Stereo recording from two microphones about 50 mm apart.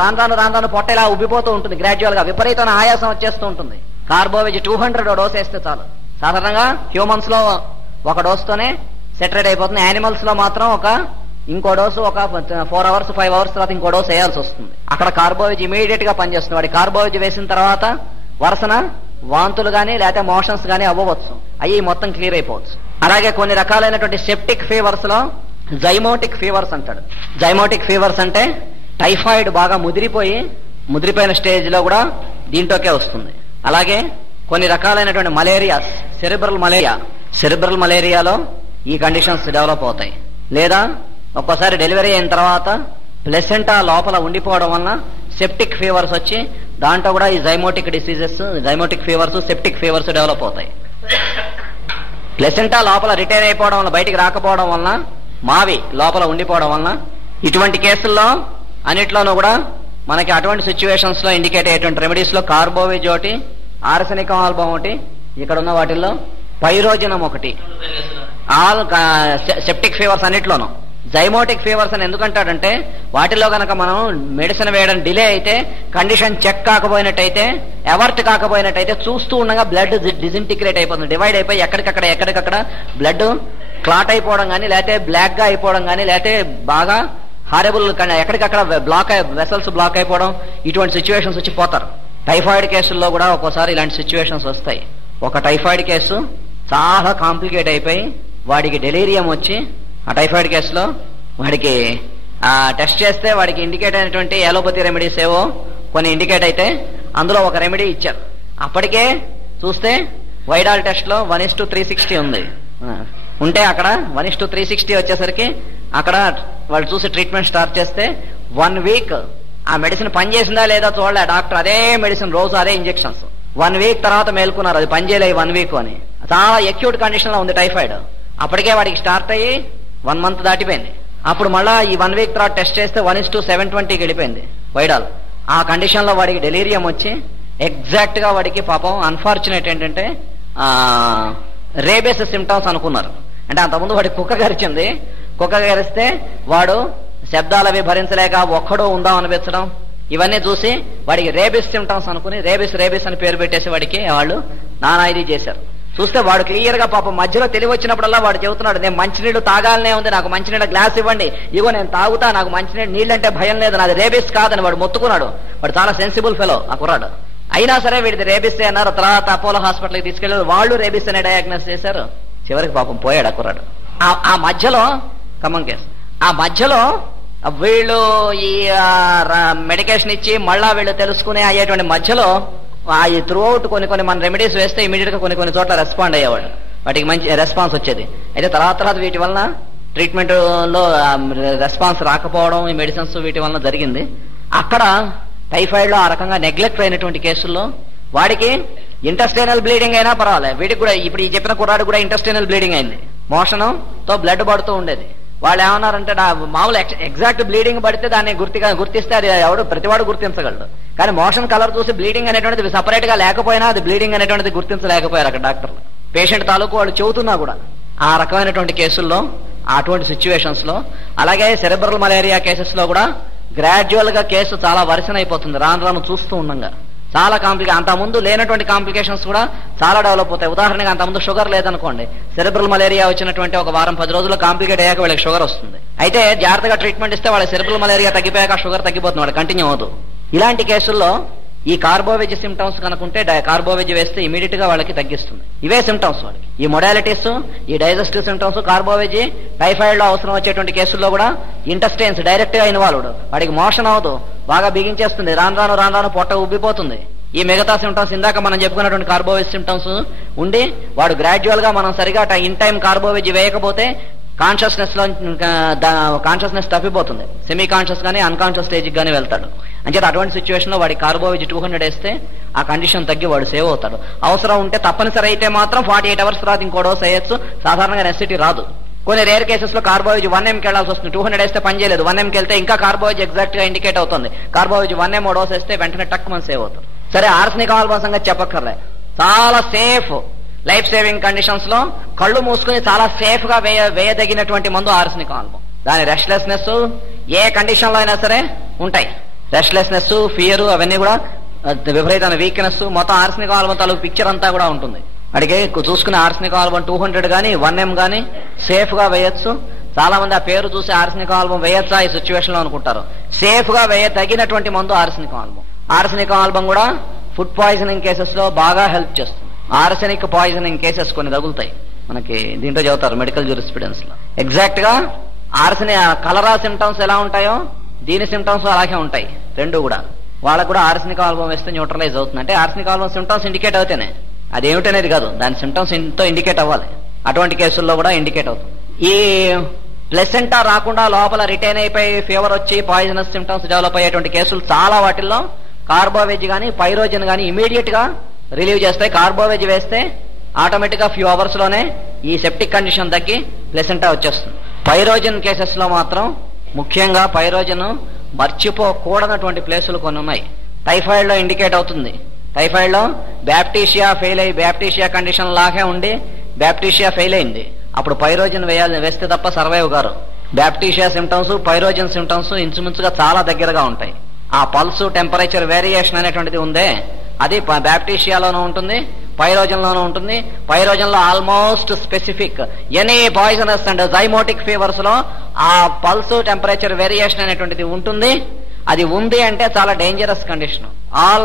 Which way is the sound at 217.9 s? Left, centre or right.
Right.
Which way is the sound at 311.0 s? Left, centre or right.
Right.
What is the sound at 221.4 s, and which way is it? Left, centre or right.
Speech, right.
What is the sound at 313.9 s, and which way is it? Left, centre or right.
A man's voice, right.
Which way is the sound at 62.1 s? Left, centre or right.
Right.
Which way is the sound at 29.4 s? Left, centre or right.
Right.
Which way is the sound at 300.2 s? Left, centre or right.
Right.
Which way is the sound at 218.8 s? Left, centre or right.
Right.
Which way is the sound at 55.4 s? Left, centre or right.
Right.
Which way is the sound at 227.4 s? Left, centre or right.
Right.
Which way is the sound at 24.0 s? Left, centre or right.
Right.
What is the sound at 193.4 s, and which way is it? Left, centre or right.
A man's voice, right.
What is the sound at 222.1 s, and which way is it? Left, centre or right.
A man's voice, right.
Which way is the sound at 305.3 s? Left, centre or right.
Right.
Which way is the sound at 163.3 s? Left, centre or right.
Right.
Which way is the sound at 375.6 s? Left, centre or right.
Right.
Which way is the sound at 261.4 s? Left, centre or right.
Right.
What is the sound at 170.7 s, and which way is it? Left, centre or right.
A man's voice, right.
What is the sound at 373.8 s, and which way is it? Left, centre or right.
A man's voice, right.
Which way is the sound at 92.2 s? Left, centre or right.
Right.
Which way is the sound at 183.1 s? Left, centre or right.
Right.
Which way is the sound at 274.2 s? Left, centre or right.
Right.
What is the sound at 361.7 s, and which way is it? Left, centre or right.
A man's voice, right.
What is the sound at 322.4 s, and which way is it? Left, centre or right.
A man's voice, right.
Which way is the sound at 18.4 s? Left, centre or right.
Right.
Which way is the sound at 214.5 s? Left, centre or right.
Right.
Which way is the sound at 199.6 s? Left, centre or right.
Right.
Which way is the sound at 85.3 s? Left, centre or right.
Right.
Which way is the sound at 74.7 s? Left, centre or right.
Right.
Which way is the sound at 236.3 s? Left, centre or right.
Right.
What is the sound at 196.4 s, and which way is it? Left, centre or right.
A man's voice, right.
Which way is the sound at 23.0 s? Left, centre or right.
Right.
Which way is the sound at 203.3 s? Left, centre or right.
Right.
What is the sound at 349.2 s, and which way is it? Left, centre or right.
A man's voice, right.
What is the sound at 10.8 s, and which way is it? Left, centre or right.
Speech, right.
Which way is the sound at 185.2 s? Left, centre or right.
Right.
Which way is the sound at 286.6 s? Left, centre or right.
Right.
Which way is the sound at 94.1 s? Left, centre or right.
Right.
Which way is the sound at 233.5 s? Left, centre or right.
Centre.